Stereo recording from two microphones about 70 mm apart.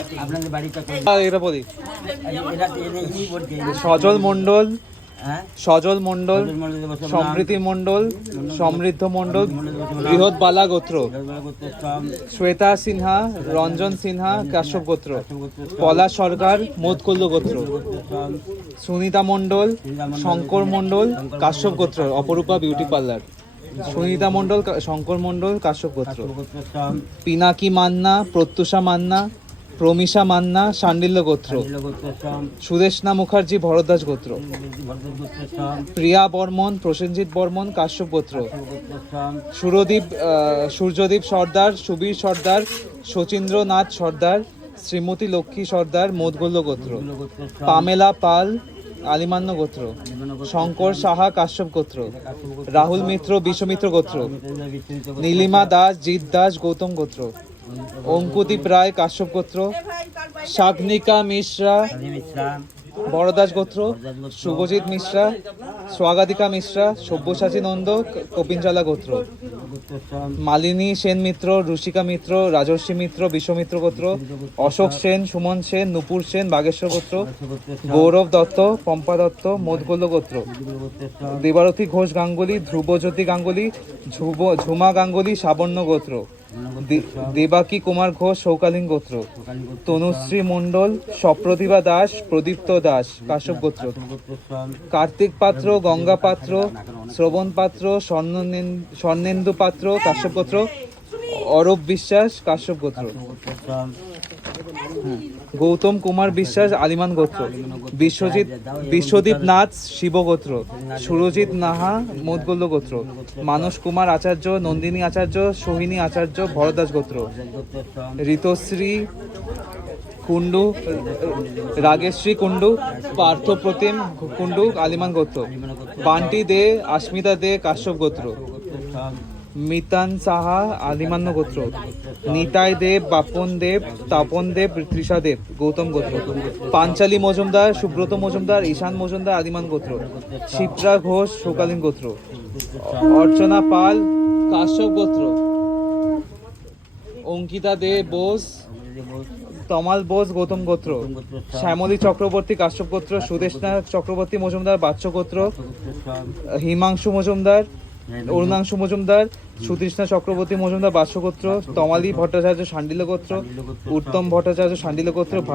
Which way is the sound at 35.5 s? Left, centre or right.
Right.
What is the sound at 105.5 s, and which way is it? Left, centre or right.
Speech, right.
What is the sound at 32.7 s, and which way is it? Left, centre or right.
Speech, centre.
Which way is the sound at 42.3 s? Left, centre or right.
Right.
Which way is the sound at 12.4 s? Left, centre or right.
Right.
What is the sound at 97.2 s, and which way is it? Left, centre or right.
Speech, centre.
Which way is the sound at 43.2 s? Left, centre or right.
Right.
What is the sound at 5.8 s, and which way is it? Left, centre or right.
Speech, right.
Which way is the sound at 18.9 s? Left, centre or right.
Right.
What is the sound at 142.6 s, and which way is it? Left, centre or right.
Speech, right.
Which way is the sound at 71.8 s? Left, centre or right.
Centre.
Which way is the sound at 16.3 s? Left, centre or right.
Right.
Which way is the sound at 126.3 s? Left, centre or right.
Centre.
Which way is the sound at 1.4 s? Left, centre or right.
Centre.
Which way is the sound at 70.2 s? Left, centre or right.
Centre.